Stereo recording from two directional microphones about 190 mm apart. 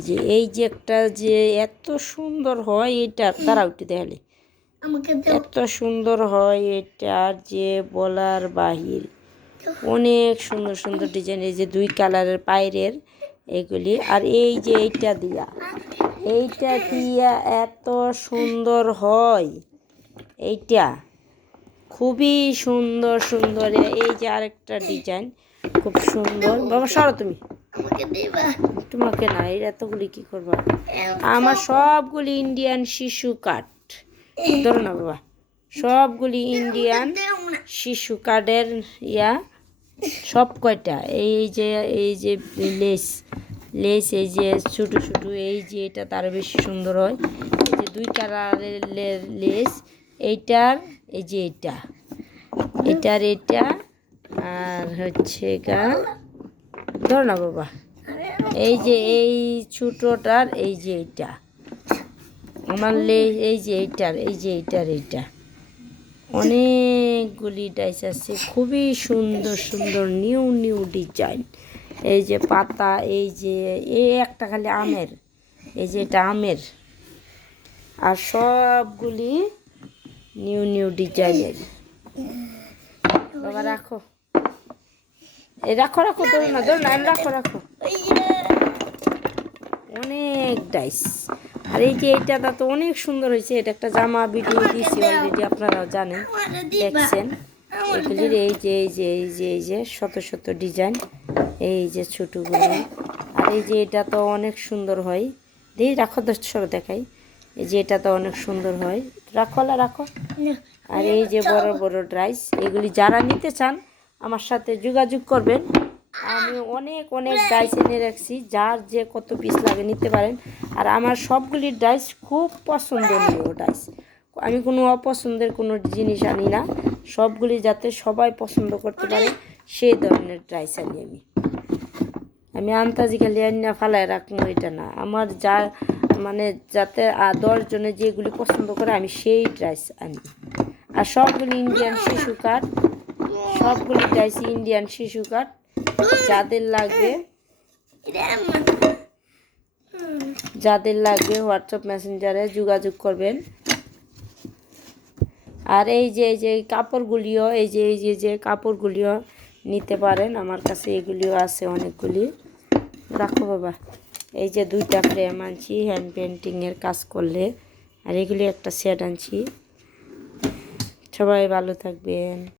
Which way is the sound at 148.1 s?
75° right (ahead or behind).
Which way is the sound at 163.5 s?
5° right (ahead or behind).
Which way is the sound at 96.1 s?
60° right (ahead or behind).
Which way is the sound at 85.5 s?
10° left (ahead or behind).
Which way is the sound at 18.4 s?
Centre (ahead or behind).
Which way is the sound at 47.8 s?
Centre (ahead or behind).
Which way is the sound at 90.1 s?
15° left (ahead or behind).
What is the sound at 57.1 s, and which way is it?
Speech, 10° right (ahead or behind).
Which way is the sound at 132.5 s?
10° left (ahead or behind).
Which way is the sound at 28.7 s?
15° right (ahead or behind).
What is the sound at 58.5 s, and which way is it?
Speech, 5° left (ahead or behind).